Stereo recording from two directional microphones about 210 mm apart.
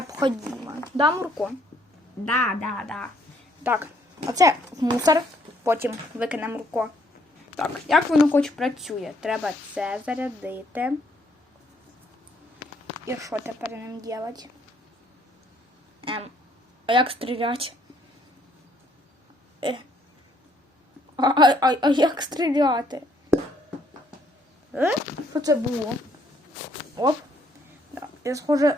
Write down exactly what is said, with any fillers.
необхідно. Да, Мурко? Да, да, да. Так, оце в мусор, потім викине Мурко. Так, як воно хоч працює? Треба це зарядити. І що тепер ним робити? Ем, а як стріляти? Е. А, а, а, а як стріляти? Е? Що це було? Оп. Да. Я, схоже,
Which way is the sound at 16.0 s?
25° right (ahead or behind).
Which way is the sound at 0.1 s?
20° right (ahead or behind).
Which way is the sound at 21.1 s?
20° right (ahead or behind).